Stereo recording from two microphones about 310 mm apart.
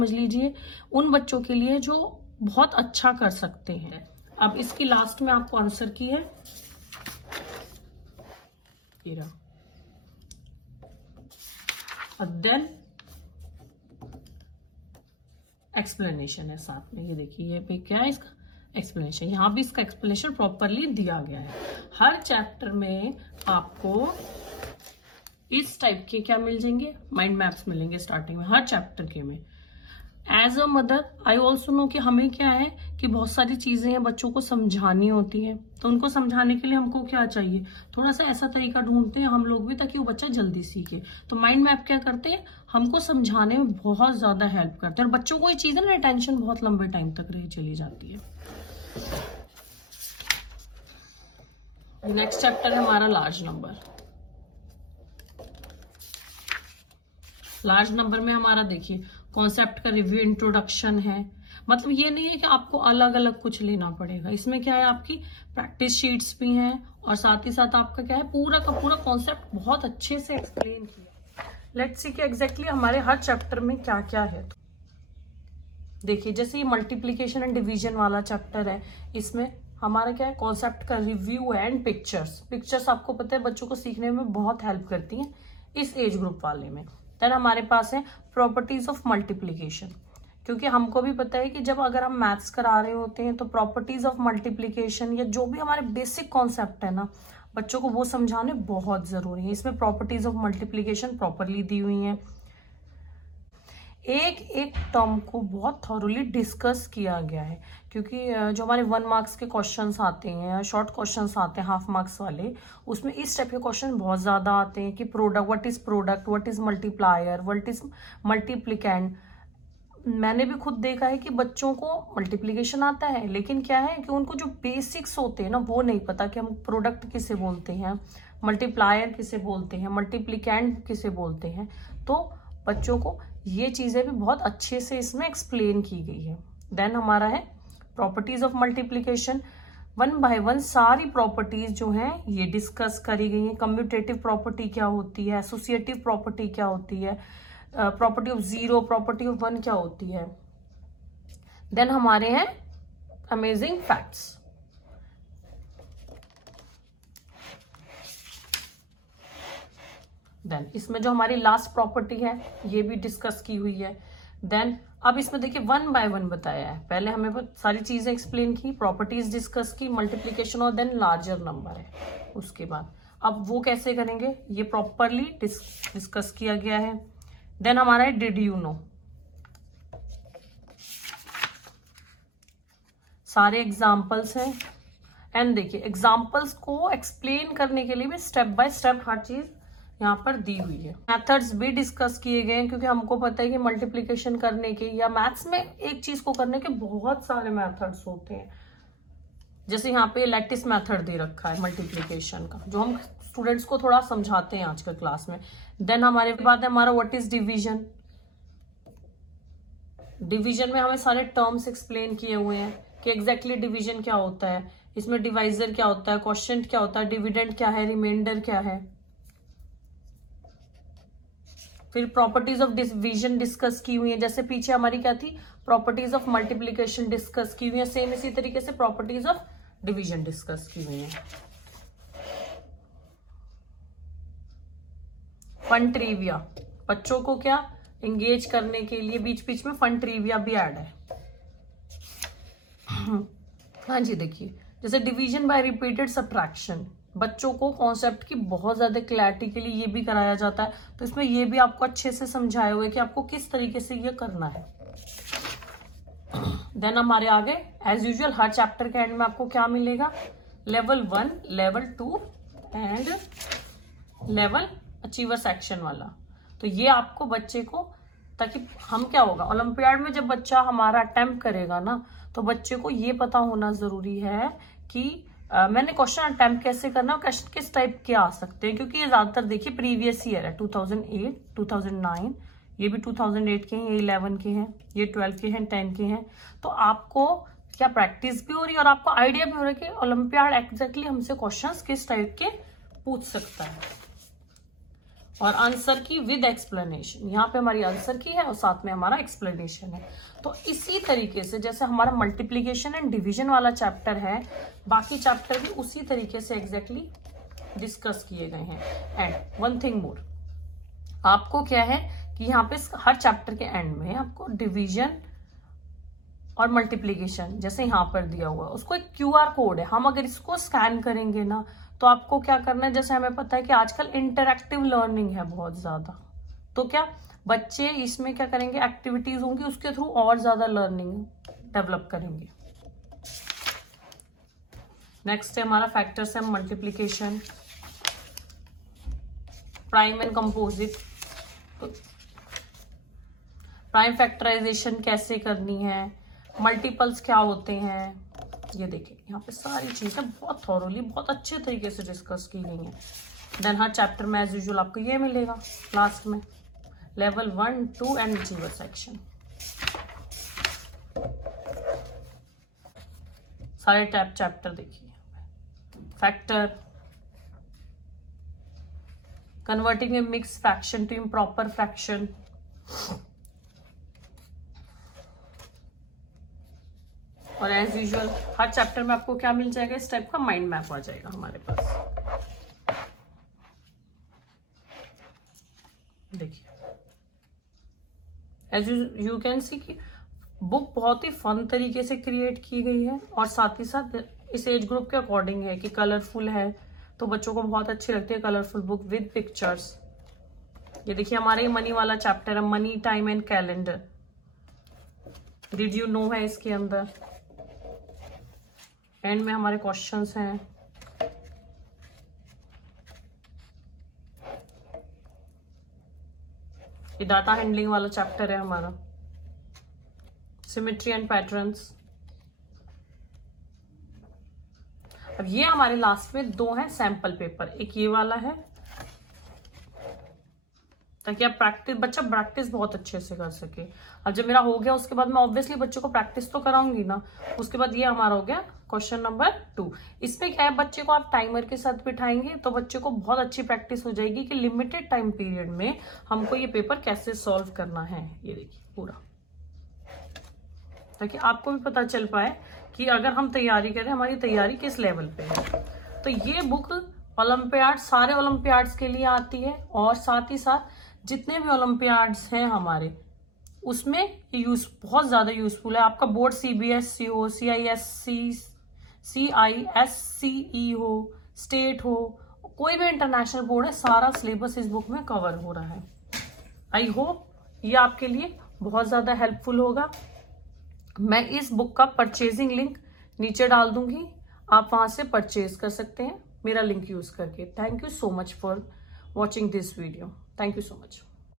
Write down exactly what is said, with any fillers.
समझ लीजिए उन बच्चों के लिए जो बहुत अच्छा कर सकते हैं। अब इसकी लास्ट में आपको आंसर की है देन एक्सप्लेनेशन है साथ में। ये देखिए ये पे क्या है इसका एक्सप्लेनेशन, यहाँ भी इसका एक्सप्लेनेशन प्रॉपरली दिया गया है। हर चैप्टर में आपको इस टाइप के क्या मिल जाएंगे, माइंड मैप्स मिलेंगे स्टार्टिंग में हर चैप्टर के में। As a mother I also no कि हमें क्या है कि बहुत सारी चीजें हैं बच्चों को समझानी होती हैं, तो उनको समझाने के लिए हमको क्या चाहिए, थोड़ा सा ऐसा तरीका ढूंढते हैं हम लोग भी ताकि वो बच्चा जल्दी सीखे। तो माइंड मैप क्या करते हैं, हमको समझाने में बहुत ज्यादा हेल्प करते हैं और बच्चों को ये चीजें ना टेंशन बहुत लंबे टाइम तक रह चली जाती है। नेक्स्ट चैप्टर है हमारा लार्ज नंबर। लार्ज नंबर में हमारा देखिए कॉन्सेप्ट का रिव्यू, इंट्रोडक्शन है। मतलब ये नहीं है कि आपको अलग अलग कुछ लेना पड़ेगा, इसमें क्या है आपकी प्रैक्टिस शीट्स भी हैं और साथ ही साथ आपका क्या है पूरा का पूरा कॉन्सेप्ट बहुत अच्छे से एक्सप्लेन किया। लेट्स सी कि एग्जैक्टली हमारे हर चैप्टर में क्या क्या है। तो देखिए जैसे ये मल्टीप्लीकेशन एंड डिवीजन वाला चैप्टर है, इसमें हमारा क्या है कॉन्सेप्ट का रिव्यू एंड पिक्चर्स। पिक्चर्स आपको पता है बच्चों को सीखने में बहुत हेल्प करती हैं इस एज ग्रुप वाले में। देन हमारे पास है प्रॉपर्टीज ऑफ मल्टीप्लीकेशन, क्योंकि हमको भी पता है कि जब अगर हम मैथ्स करा रहे होते हैं तो प्रॉपर्टीज ऑफ मल्टीप्लीकेशन या जो भी हमारे बेसिक कॉन्सेप्ट है ना बच्चों को वो समझाने बहुत जरूरी है। इसमें प्रॉपर्टीज ऑफ मल्टीप्लीकेशन प्रॉपरली दी हुई हैं। एक एक टर्म को बहुत थॉरली डिस्कस किया गया है, क्योंकि जो हमारे वन मार्क्स के क्वेश्चंस आते हैं, शॉर्ट क्वेश्चंस आते हैं हाफ मार्क्स वाले, उसमें इस टाइप के क्वेश्चन बहुत ज़्यादा आते हैं कि product, what is product, what is multiplier, what is multiplicand. मैंने भी खुद देखा है कि बच्चों को मल्टीप्लिकेशन आता है लेकिन क्या है कि उनको जो बेसिक्स होते हैं ना वो नहीं पता कि हम प्रोडक्ट किसे बोलते हैं, मल्टीप्लायर किसे बोलते हैं, मल्टीप्लिकेंट किसे बोलते हैं। तो बच्चों को ये चीज़ें भी बहुत अच्छे से इसमें एक्सप्लेन की गई है। देन हमारा है properties of multiplication. One by one सारी प्रॉपर्टीज जो हैं ये डिस्कस करी गई हैं। कम्यूटेटिव प्रॉपर्टी क्या होती है, एसोसिएटिव प्रॉपर्टी क्या होती है, property of zero, property of one क्या होती है। देन हमारे हैं अमेजिंग फैक्ट्स। देन इसमें जो हमारी लास्ट प्रॉपर्टी है ये भी डिस्कस की हुई है। देन अब इसमें देखिए वन बाय वन बताया है, पहले हमें सारी चीजें एक्सप्लेन की, प्रॉपर्टीज डिस्कस की, मल्टीप्लिकेशन और देन लार्जर नंबर है उसके बाद। अब वो कैसे करेंगे ये प्रॉपरली डिस, डिस्कस किया गया है। देन हमारा है डिड यू नो। सारे एग्जाम्पल्स हैं एंड देखिए एग्जाम्पल्स को एक्सप्लेन करने के लिए भी स्टेप बाय स्टेप हर चीज यहाँ पर दी हुई है। मेथड्स भी डिस्कस किए गए हैं, क्योंकि हमको पता है कि मल्टीप्लिकेशन करने के या मैथ्स में एक चीज को करने के बहुत सारे मेथड्स होते हैं। जैसे यहाँ पे लैटिस मेथड दे रखा है मल्टीप्लिकेशन का, जो हम स्टूडेंट्स को थोड़ा समझाते हैं आजकल क्लास में। देन हमारे बाद है हमारा व्हाट इज डिवीजन। डिवीजन में हमें सारे टर्म्स एक्सप्लेन किए हुए हैं कि एग्जैक्टली डिवीजन क्या होता है, इसमें डिवाइजर क्या होता है, क्वोशिएंट क्या होता है, डिविडेंड क्या है, रिमाइंडर क्या है। फिर प्रॉपर्टीज ऑफ डिवीजन डिस्कस की हुई है, जैसे पीछे हमारी क्या थी प्रॉपर्टीज ऑफ मल्टीप्लिकेशन डिस्कस की हुई है, सेम इसी तरीके से प्रॉपर्टीज ऑफ डिवीजन डिस्कस की हुई है। फन ट्रिविया, बच्चों को क्या एंगेज करने के लिए बीच बीच में फन ट्रिविया भी ऐड है। हाँ जी देखिए जैसे डिवीजन बाय रिपीटेड सब्ट्रैक्शन, बच्चों को कॉन्सेप्ट की बहुत ज्यादा क्लैरिटी के लिए ये भी कराया जाता है, तो इसमें ये भी आपको अच्छे से समझाए हुए कि आपको किस तरीके से ये करना है। देन हमारे आगे एज यूजुअल हर चैप्टर के एंड में आपको क्या मिलेगा, level one, level two and level achiever section वाला। तो ये आपको बच्चे को, ताकि हम क्या होगा ओलंपियाड में जब बच्चा हमारा अटेम्प्ट करेगा ना, तो बच्चे को ये पता होना जरूरी है कि आ, मैंने क्वेश्चन अटेम्प्ट कैसे करना है, क्वेश्चन किस टाइप के आ सकते हैं, क्योंकि ये ज्यादातर देखिए प्रीवियस ईयर है, two thousand eight, two thousand nine, ये भी टू थाउजेंड एट के हैं, ये इलेवन के हैं, ये ट्वेल्व के हैं, टेन के हैं। तो आपको क्या प्रैक्टिस भी हो रही है और आपको आइडिया भी हो रहा है कि ओलंपियाड एग्जैक्टली हमसे क्वेश्चंस किस टाइप के पूछ सकता है। और आंसर की विद एक्सप्लेनेशन, यहाँ पे हमारी आंसर की है और साथ में हमारा एक्सप्लेनेशन है। तो इसी तरीके से जैसे हमारा मल्टीप्लीकेशन एंड डिवीजन वाला चैप्टर है, बाकी चैप्टर भी उसी तरीके से एग्जैक्टली डिस्कस किए गए हैं। एंड वन थिंग मोर, आपको क्या है कि यहाँ पे हर चैप्टर के एंड में आपको डिवीजन और मल्टीप्लीकेशन जैसे यहाँ पर दिया हुआ है, उसको एक क्यूआर कोड है, हम अगर इसको स्कैन करेंगे ना तो आपको क्या करना है, जैसे हमें पता है कि आजकल इंटरैक्टिव लर्निंग है बहुत ज्यादा, तो क्या बच्चे इसमें क्या करेंगे, एक्टिविटीज होंगी, उसके थ्रू और ज्यादा लर्निंग डेवलप करेंगे। नेक्स्ट है हमारा फैक्टर्स है मल्टीप्लीकेशन, प्राइम एंड कंपोजिट। तो प्राइम फैक्टराइजेशन कैसे करनी है, मल्टीपल्स क्या होते हैं, ये देखिए यहाँ पे सारी चीजें बहुत थॉरोली बहुत अच्छे तरीके से डिस्कस की गई हैं। देन हर चैप्टर में एज यूजुअल आपको ये मिलेगा लास्ट में, level one, to and achiever section. सारे टैप चैप्टर देखिए, factor, converting A mix fraction to improper fraction, और एज यूजुअल हर चैप्टर में आपको क्या मिल जाएगा, इस टाइप का माइंड मैप आ जाएगा हमारे पास। देखिए एज यू कैन सी कि बुक बहुत ही फन तरीके से क्रिएट की गई है और साथ ही साथ इस एज ग्रुप के अकॉर्डिंग है कि कलरफुल है, तो बच्चों को बहुत अच्छी लगती है कलरफुल बुक विद पिक्चर्स। ये देखिए हमारे मनी वाला चैप्टर है, money, time and calendar, did you know है इसके अंदर। एंड में हमारे क्वेश्चंस हैं, ये डाटा हैंडलिंग वाला चैप्टर है हमारा, सिमेट्री एंड पैटर्न्स। अब ये हमारे लास्ट में दो हैं सैंपल पेपर, एक ये वाला है ताकि आप प्रैक्टिस, बच्चा प्रैक्टिस बहुत अच्छे से कर सके। अब जब मेरा हो गया उसके बाद मैं ऑब्वियसली बच्चों को प्रैक्टिस तो कराऊंगी ना, उसके बाद ये हमारा हो गया क्वेश्चन नंबर टू। इसमें क्या है, बच्चे को आप टाइमर के साथ बिठाएंगे तो बच्चे को बहुत अच्छी प्रैक्टिस हो जाएगी कि लिमिटेड टाइम पीरियड में हमको ये पेपर कैसे सॉल्व करना है। ये देखिए पूरा, ताकि आपको भी पता चल पाए कि अगर हम तैयारी करें हमारी तैयारी किस लेवल पे है। तो ये बुक ओलंपियाड, सारे ओलंपियाड्स के लिए आती है और साथ ही साथ जितने भी ओलंपियाड्स हैं हमारे उसमें ये यूज बहुत ज्यादा यूजफुल है। आपका बोर्ड सीबीएसई हो, सी I S C, C I S C ई हो, स्टेट हो, कोई भी इंटरनेशनल बोर्ड है, सारा सिलेबस इस बुक में कवर हो रहा है। आई होप ये आपके लिए बहुत ज्यादा हेल्पफुल होगा। मैं इस बुक का परचेजिंग लिंक नीचे डाल दूंगी, आप वहां से परचेज कर सकते हैं मेरा लिंक यूज करके। Thank you so much for watching this video, thank you so much.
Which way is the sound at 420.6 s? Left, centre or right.
Centre.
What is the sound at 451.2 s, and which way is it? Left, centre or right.
A woman's voice, centre.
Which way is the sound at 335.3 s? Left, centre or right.
Centre.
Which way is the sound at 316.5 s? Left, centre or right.
Centre.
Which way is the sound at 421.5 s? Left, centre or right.
Centre.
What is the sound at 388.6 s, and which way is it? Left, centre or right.
Speech, centre.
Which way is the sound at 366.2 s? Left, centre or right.
Centre.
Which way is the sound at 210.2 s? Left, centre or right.
Centre.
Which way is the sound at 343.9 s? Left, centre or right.
Centre.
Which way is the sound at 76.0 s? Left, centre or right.
Centre.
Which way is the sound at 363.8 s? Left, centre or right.
Centre.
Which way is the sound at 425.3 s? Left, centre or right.
Centre.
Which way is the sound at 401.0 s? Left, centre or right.
Centre.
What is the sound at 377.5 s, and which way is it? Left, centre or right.
Speech, centre.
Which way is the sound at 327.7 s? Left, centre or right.
Centre.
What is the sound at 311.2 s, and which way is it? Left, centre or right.
A woman's voice, centre.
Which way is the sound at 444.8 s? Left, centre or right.
Centre.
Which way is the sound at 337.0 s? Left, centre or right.
Centre.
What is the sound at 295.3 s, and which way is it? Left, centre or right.
A woman's voice, centre.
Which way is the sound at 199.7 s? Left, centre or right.
Centre.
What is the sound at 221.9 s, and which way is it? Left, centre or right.
A woman's voice, centre.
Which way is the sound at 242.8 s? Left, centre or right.
Centre.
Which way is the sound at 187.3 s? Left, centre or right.
Centre.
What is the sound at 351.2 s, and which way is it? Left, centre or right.
A woman's voice, centre.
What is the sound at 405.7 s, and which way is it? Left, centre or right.
A woman's voice, centre.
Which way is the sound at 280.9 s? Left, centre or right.
Centre.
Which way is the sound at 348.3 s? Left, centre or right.
Centre.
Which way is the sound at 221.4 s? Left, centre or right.
Centre.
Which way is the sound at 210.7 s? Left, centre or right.
Centre.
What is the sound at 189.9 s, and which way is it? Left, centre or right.
A woman's voice, centre.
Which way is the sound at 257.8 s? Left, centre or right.
Centre.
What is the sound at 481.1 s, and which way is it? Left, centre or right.
A woman's voice, centre.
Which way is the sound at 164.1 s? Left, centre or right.
Centre.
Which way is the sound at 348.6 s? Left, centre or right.
Centre.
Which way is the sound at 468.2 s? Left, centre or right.
Centre.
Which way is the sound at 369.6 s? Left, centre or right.
Centre.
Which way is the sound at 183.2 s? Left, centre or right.
Centre.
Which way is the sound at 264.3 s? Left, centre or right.
Centre.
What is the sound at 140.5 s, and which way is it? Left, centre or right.
A woman's voice, centre.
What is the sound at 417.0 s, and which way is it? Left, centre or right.
A woman's voice, centre.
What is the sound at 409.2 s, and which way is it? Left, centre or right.
A woman's voice, centre.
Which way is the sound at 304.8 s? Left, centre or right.
Centre.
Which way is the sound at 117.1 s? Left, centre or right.
Centre.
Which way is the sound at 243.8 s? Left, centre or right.
Centre.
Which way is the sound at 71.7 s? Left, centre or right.
Centre.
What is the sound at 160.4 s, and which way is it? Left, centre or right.
A woman's voice, centre.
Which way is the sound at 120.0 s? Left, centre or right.
Centre.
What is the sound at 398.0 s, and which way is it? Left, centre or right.
A woman's voice, centre.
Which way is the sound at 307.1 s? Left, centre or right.
Centre.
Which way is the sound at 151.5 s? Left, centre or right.
Centre.